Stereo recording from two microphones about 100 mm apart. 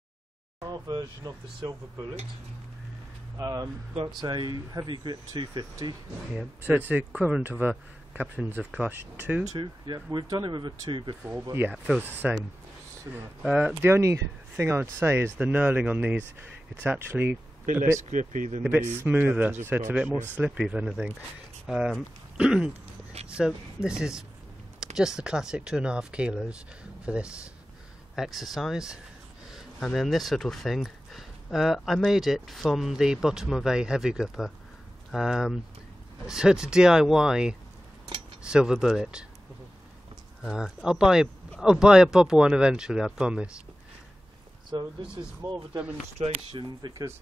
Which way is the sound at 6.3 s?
20° right (ahead or behind).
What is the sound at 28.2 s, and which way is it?
Speech, centre (ahead or behind).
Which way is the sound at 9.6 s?
45° right (ahead or behind).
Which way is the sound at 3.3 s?
35° right (ahead or behind).